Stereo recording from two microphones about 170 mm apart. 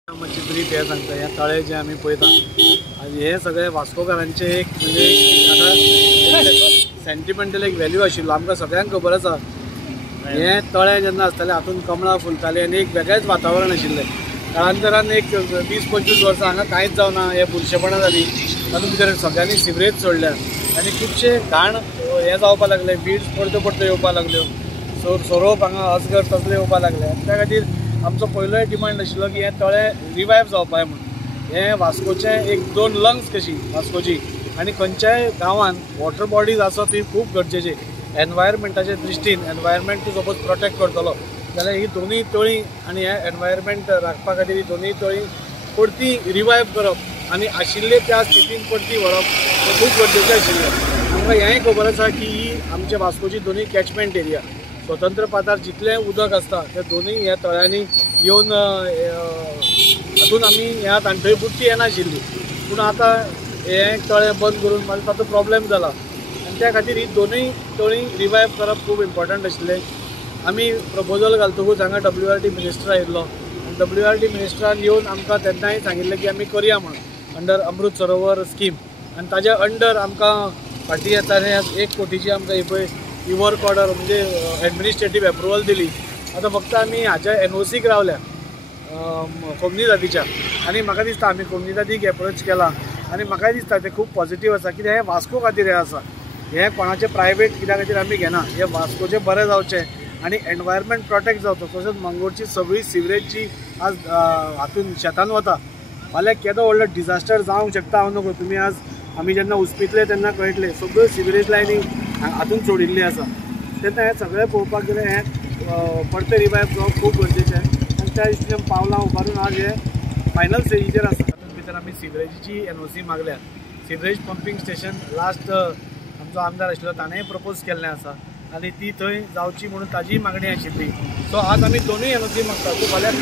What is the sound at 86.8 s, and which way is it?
Speech, centre (ahead or behind).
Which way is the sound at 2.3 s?
70° left (ahead or behind).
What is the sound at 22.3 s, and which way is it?
Speech, 5° left (ahead or behind).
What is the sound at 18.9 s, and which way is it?
Speech, 5° left (ahead or behind).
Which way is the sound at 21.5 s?
5° left (ahead or behind).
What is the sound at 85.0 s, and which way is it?
Speech, centre (ahead or behind).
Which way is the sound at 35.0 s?
Centre (ahead or behind).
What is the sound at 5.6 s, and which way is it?
Vehicle, 20° left (ahead or behind).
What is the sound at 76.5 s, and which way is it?
Speech, centre (ahead or behind).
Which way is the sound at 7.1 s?
5° left (ahead or behind).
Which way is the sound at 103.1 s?
5° left (ahead or behind).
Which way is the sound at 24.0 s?
5° left (ahead or behind).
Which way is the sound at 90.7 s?
10° left (ahead or behind).